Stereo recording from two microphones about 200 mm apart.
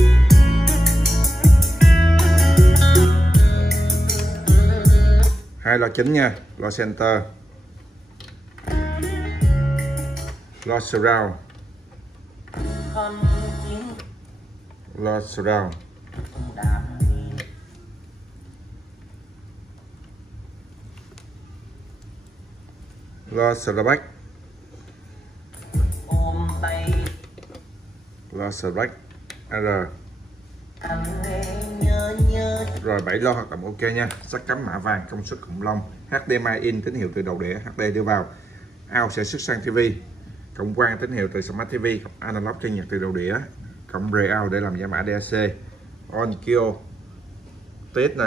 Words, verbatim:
Hai loa chính nha, loa center, loa surround, loa surround, loa slapback, loa slapback R. Rồi bảy loa hoạt động ok nha. Sắt cắm mạ vàng, công suất khủng long, hát đê em i in tín hiệu từ đầu đĩa hát đê đưa vào, out sẽ xuất sang tivi, cộng quang tín hiệu từ smart tivi, analog trên nhạc từ đầu đĩa, cộng re out để làm giải mã đê a xê, on kio test này.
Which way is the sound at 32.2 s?
35° left (ahead or behind).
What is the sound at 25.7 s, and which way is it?
Music, 45° left (ahead or behind).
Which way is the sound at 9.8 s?
Centre (ahead or behind).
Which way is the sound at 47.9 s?
5° left (ahead or behind).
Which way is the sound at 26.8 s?
Centre (ahead or behind).